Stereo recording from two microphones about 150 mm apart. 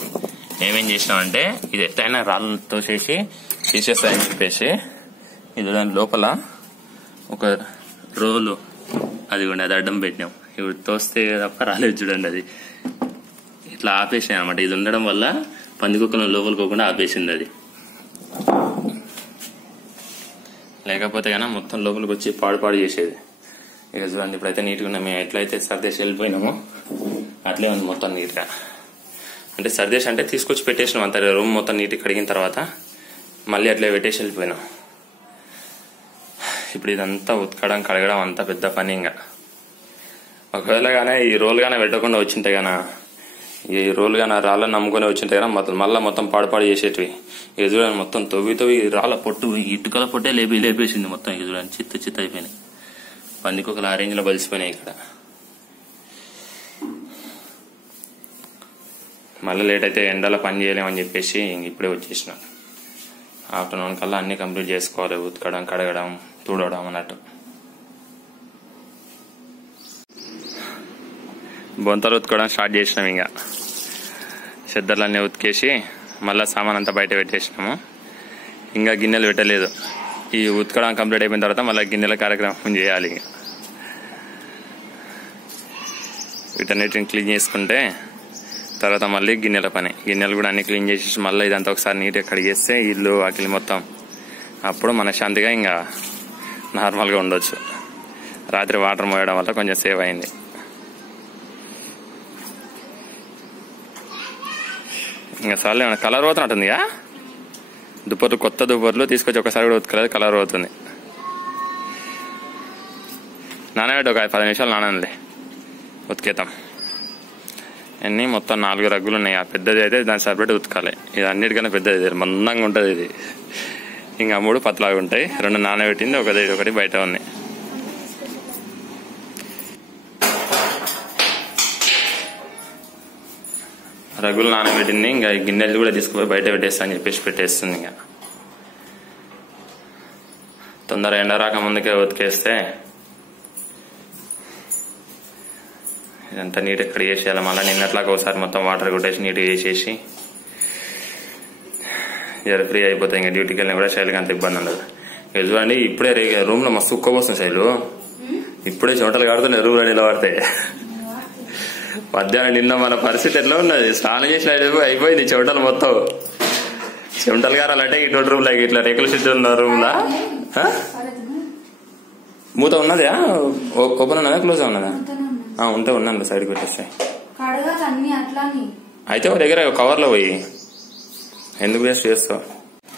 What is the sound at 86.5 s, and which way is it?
Speech, centre (ahead or behind).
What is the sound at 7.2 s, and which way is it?
Speech, 5° left (ahead or behind).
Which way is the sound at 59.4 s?
10° left (ahead or behind).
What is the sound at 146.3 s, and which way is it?
A man's voice, 10° left (ahead or behind).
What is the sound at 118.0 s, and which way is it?
Speech, 5° left (ahead or behind).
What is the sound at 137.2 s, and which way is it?
Speech, centre (ahead or behind).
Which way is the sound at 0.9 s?
5° left (ahead or behind).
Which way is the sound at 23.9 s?
20° left (ahead or behind).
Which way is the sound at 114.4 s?
10° left (ahead or behind).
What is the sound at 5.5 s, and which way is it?
A man's voice, 30° left (ahead or behind).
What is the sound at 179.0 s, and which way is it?
A man's voice, 5° left (ahead or behind).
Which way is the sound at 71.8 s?
10° left (ahead or behind).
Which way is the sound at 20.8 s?
Centre (ahead or behind).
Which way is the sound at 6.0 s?
20° left (ahead or behind).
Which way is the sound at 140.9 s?
10° left (ahead or behind).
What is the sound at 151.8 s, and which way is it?
A man's voice, 10° left (ahead or behind).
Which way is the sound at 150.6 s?
10° left (ahead or behind).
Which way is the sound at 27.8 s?
25° left (ahead or behind).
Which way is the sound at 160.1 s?
15° left (ahead or behind).